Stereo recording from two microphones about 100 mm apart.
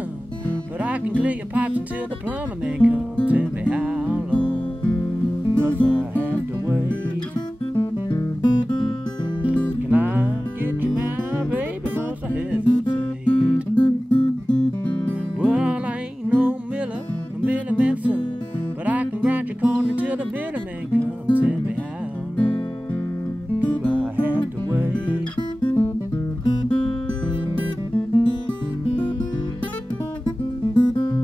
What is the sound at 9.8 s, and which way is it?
Music, 20° right (ahead or behind).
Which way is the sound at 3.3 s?
15° right (ahead or behind).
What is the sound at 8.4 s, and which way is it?
Music, 50° left (ahead or behind).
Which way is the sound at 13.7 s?
15° left (ahead or behind).